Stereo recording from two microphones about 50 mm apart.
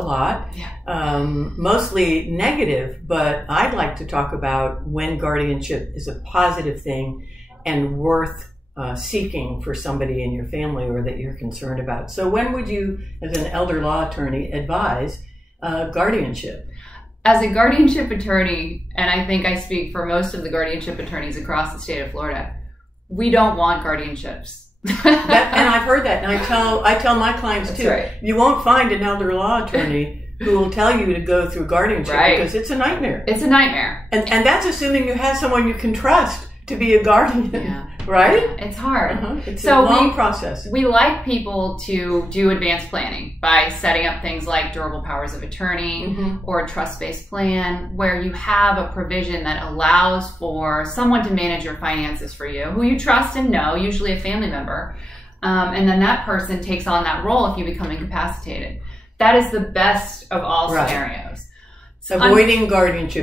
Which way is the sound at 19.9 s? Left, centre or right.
Centre.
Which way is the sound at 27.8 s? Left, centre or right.
Centre.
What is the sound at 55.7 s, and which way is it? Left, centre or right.
A woman's voice, centre.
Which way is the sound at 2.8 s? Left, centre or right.
Centre.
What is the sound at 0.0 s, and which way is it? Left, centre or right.
Speech, centre.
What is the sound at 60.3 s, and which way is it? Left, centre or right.
A woman's voice, centre.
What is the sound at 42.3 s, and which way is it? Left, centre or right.
A woman's voice, centre.